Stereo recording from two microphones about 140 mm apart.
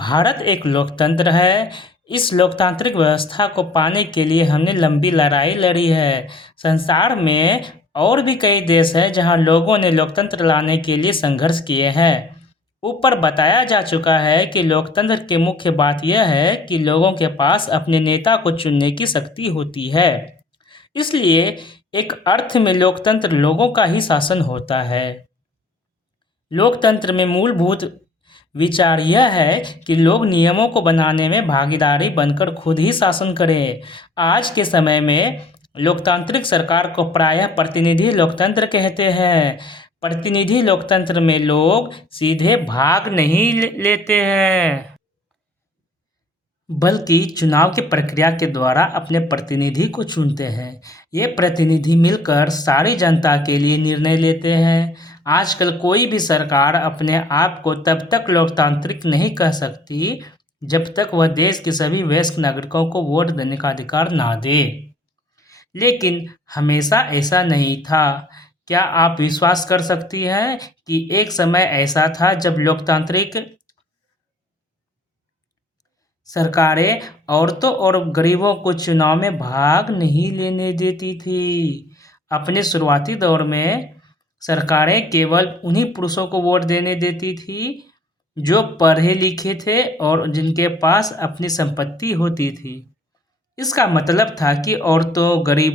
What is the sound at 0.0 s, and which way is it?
Speech, 35° left (ahead or behind).